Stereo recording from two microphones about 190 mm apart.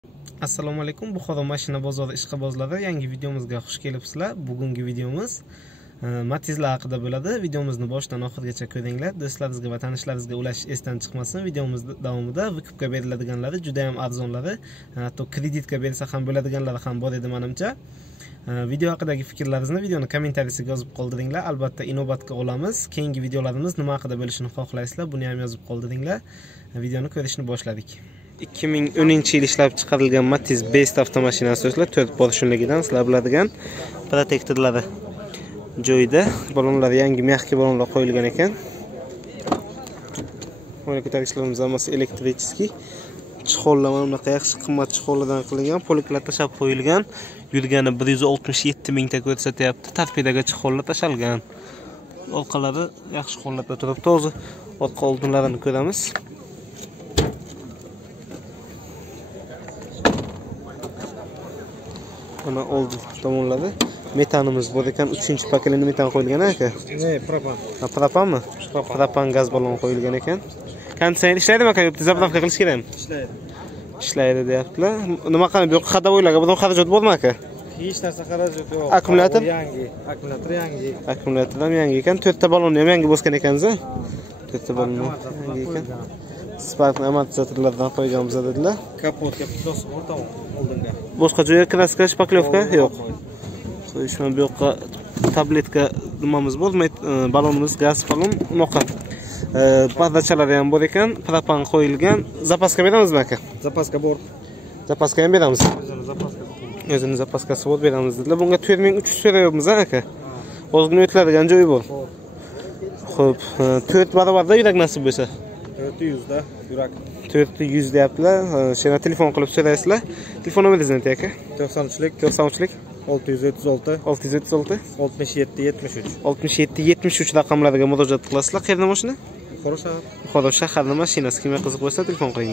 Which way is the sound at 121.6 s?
55° left (ahead or behind).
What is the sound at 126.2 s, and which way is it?
Speech, 10° right (ahead or behind).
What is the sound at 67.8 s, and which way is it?
Speech, 15° right (ahead or behind).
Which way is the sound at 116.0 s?
55° left (ahead or behind).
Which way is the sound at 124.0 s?
10° right (ahead or behind).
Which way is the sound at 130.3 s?
10° right (ahead or behind).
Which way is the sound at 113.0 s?
10° right (ahead or behind).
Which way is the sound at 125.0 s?
50° left (ahead or behind).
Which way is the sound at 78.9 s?
5° right (ahead or behind).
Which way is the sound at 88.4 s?
25° right (ahead or behind).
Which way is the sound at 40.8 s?
15° right (ahead or behind).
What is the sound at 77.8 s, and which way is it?
Speech, 45° left (ahead or behind).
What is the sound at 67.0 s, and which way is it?
Speech, 60° right (ahead or behind).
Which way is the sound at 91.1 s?
10° right (ahead or behind).